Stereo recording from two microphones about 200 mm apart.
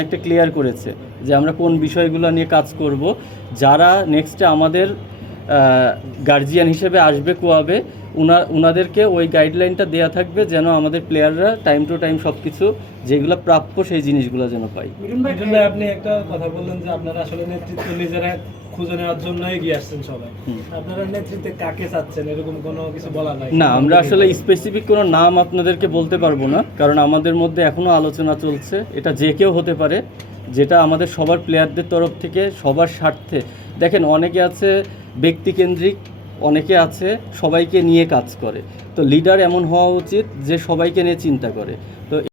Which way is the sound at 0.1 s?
40° left (ahead or behind).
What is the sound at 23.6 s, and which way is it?
Speech, 45° left (ahead or behind).